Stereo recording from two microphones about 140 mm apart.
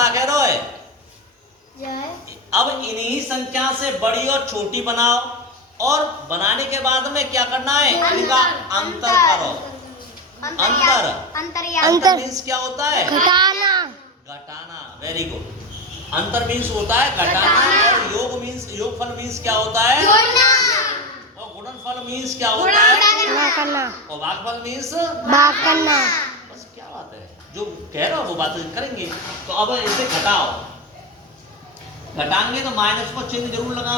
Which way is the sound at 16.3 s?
15° right (ahead or behind).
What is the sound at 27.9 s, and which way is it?
Speech, 20° right (ahead or behind).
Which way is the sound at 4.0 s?
20° right (ahead or behind).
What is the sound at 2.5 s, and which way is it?
A woman's voice, 20° right (ahead or behind).